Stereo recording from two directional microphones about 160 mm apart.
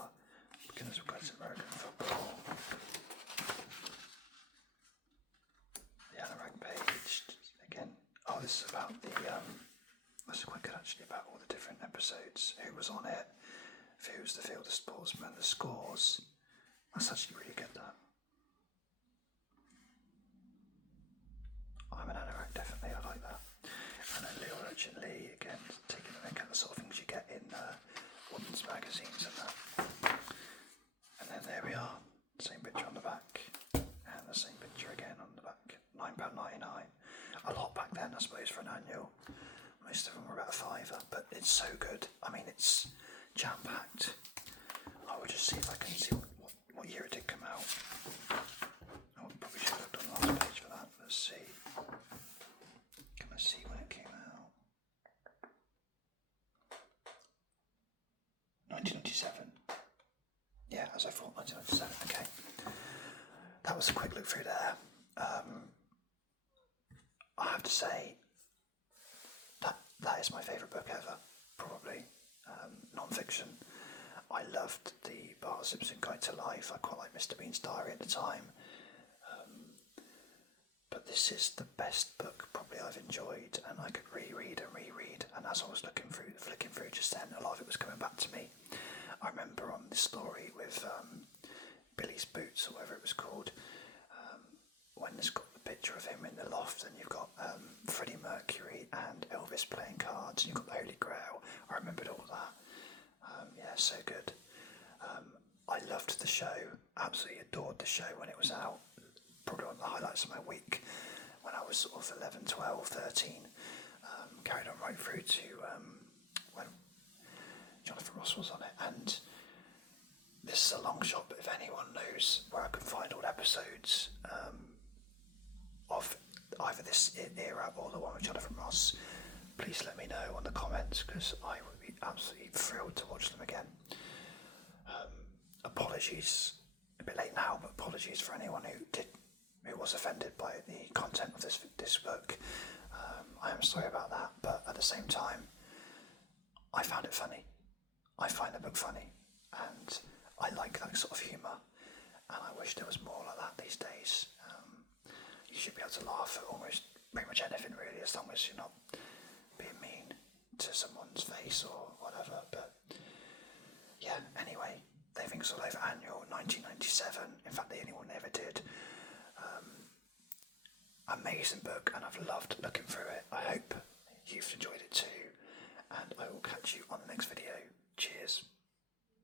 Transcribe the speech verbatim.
Pequenas bocades of American football. The Anorak page again. Oh, this is about the. Um, this is quite good actually about all the different episodes. Who was on it? Who's the field of sportsmen? The scores. That's actually really good. That. I'm an Anorak, definitely. I like that. And then Leo Urchin Lee again, taking a look at the sort of things you get in uh, women's magazines and that. And then there we are, same picture on the back, and the same picture again on the back. nine pounds ninety-nine. A lot back then, I suppose, for an annual. Most of them were about a fiver, but it's so good. I mean, it's jam-packed. I will just see if I can see what, what, what year it did come out. I probably should have looked on the last page for that. Let's see. Can I see when it came out? nineteen ninety-seven. Yeah, as I thought, nineteen ninety-seven. Okay. That was a quick look through there. Um, I have to say, that that is my favourite book ever, probably. Um, non-fiction. I loved the Bart Simpson Guide to Life. I quite liked Mister Bean's Diary at the time. Um, but this is the best book probably I've enjoyed, and I could reread and reread. And as I was looking through, flicking through just then, a lot of it was coming back to me. I remember on this story with um, Billy's Boots, or whatever it was called, um, when it's got the picture of him in the loft, and you've got um, Freddie Mercury and Elvis playing cards, and you've got the Holy Grail. I remembered all that. Um, yeah, so good. Um, I loved the show, absolutely adored the show when it was out. Probably one of the highlights of my week when I was sort of eleven, twelve, thirteen. Um, carried on right through to um, when Jonathan Ross was on it. And this is a long shot, but if anyone knows where I can find all episodes um, of either this era or the one with Jonathan Ross, please let me know on the comments, because I would be absolutely thrilled to watch them again. Um, apologies, a bit late now, but apologies for anyone who did, who was offended by the content of this this book. Um, I am sorry about that, but at the same time, I found it funny. I find the book funny, and I like that sort of humour, and I wish there was more like that these days. Um, you should be able to laugh at almost pretty much anything really, as long as you're not being mean to someone's face or whatever. But yeah, anyway, They Think So Live Annual nineteen ninety-seven, in fact the only one they ever did. Um, amazing book, and I've loved looking through it. I hope you've enjoyed it too, and I will catch you on the next video. Cheers.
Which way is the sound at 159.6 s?
20° left (ahead or behind).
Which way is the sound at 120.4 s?
30° left (ahead or behind).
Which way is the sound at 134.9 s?
35° left (ahead or behind).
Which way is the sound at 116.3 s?
15° left (ahead or behind).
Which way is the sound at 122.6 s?
20° left (ahead or behind).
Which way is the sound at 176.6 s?
15° left (ahead or behind).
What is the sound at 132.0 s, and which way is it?
Speech, 15° left (ahead or behind).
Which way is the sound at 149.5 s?
25° left (ahead or behind).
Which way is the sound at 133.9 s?
30° left (ahead or behind).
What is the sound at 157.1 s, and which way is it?
Whispering, 20° left (ahead or behind).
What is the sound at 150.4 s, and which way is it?
Speech, 20° left (ahead or behind).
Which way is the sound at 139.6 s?
20° left (ahead or behind).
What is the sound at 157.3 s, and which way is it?
Speech, 10° left (ahead or behind).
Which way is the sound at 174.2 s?
30° left (ahead or behind).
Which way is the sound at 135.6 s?
20° left (ahead or behind).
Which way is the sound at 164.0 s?
20° left (ahead or behind).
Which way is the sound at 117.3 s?
20° left (ahead or behind).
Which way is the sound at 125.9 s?
5° left (ahead or behind).